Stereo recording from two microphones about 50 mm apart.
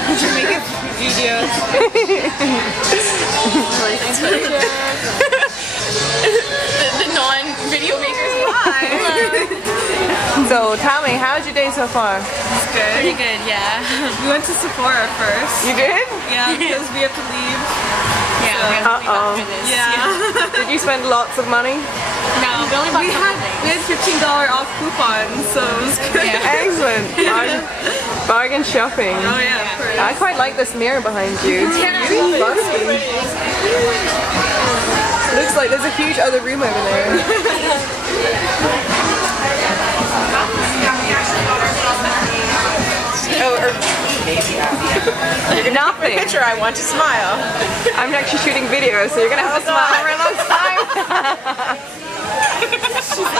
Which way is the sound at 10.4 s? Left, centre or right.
Left.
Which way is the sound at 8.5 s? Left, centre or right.
Centre.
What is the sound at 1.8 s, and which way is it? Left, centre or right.
Speech, left.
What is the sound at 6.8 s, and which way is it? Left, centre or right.
Music, centre.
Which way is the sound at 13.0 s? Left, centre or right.
Centre.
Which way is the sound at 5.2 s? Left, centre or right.
Centre.